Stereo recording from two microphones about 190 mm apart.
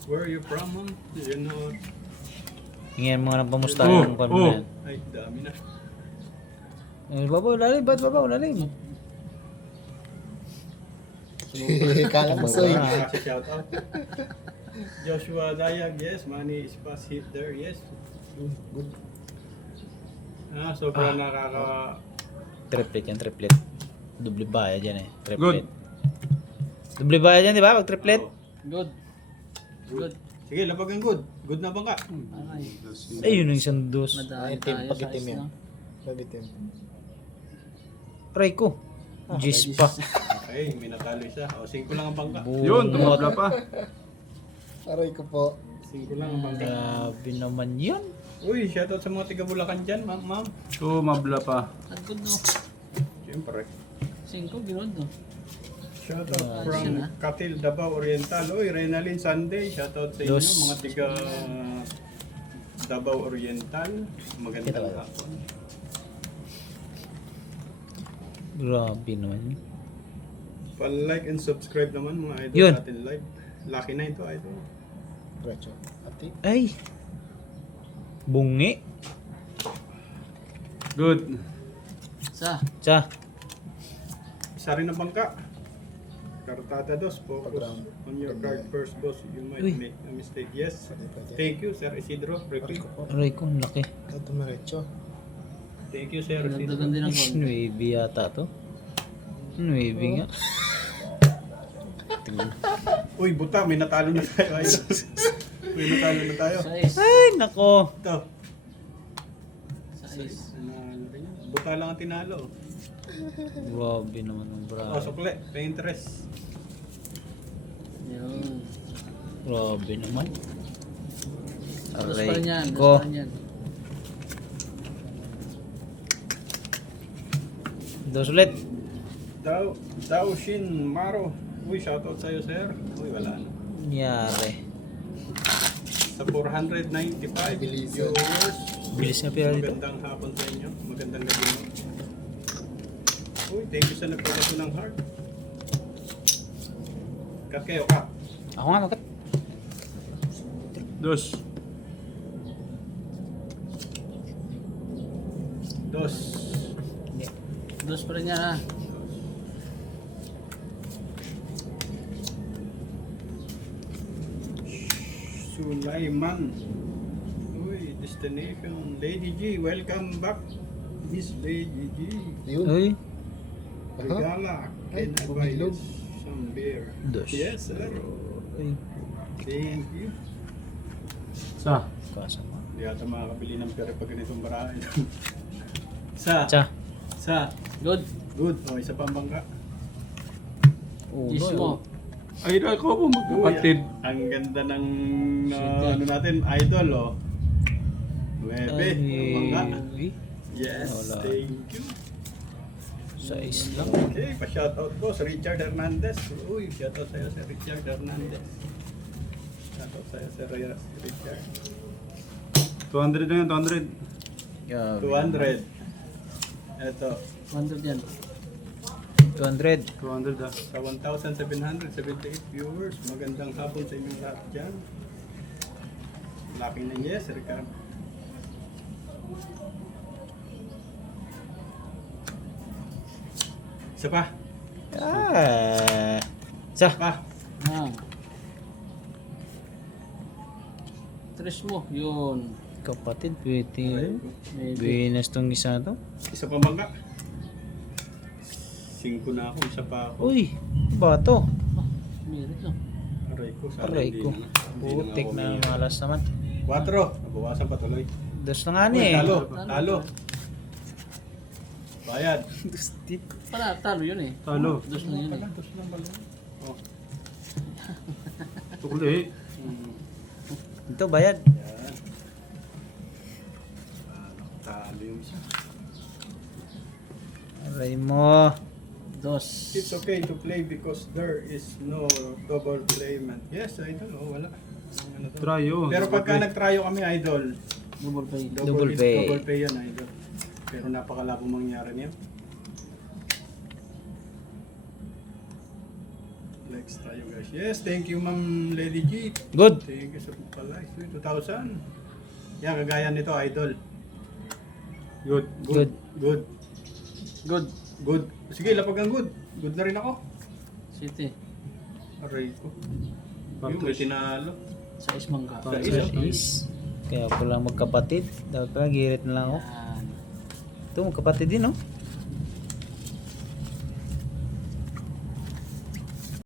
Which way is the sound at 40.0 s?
30° left (ahead or behind).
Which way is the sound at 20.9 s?
50° left (ahead or behind).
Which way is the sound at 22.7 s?
45° left (ahead or behind).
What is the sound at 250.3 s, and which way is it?
Speech, 50° left (ahead or behind).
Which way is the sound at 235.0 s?
45° left (ahead or behind).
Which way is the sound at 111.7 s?
50° right (ahead or behind).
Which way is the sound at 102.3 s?
25° left (ahead or behind).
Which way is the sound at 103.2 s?
55° right (ahead or behind).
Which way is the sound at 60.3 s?
45° left (ahead or behind).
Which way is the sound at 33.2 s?
45° left (ahead or behind).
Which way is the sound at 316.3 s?
45° left (ahead or behind).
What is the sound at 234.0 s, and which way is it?
Speech, 55° right (ahead or behind).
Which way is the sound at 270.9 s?
55° left (ahead or behind).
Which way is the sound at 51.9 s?
25° right (ahead or behind).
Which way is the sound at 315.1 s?
20° right (ahead or behind).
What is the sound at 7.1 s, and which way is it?
Speech, 45° left (ahead or behind).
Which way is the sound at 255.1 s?
50° left (ahead or behind).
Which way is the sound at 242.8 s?
45° left (ahead or behind).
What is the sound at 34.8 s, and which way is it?
Speech, 30° left (ahead or behind).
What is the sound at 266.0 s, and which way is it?
Speech, 15° right (ahead or behind).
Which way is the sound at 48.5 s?
55° right (ahead or behind).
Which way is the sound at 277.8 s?
60° left (ahead or behind).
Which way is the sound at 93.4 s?
45° left (ahead or behind).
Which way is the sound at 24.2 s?
40° left (ahead or behind).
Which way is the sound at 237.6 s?
15° right (ahead or behind).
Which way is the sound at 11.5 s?
30° left (ahead or behind).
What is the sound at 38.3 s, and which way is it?
Speech, 45° left (ahead or behind).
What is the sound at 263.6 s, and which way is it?
Speech, 20° right (ahead or behind).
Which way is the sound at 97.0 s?
45° left (ahead or behind).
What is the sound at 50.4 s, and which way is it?
Speech, centre (ahead or behind).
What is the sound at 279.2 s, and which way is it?
Speech, 20° right (ahead or behind).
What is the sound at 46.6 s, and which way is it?
Music, 45° left (ahead or behind).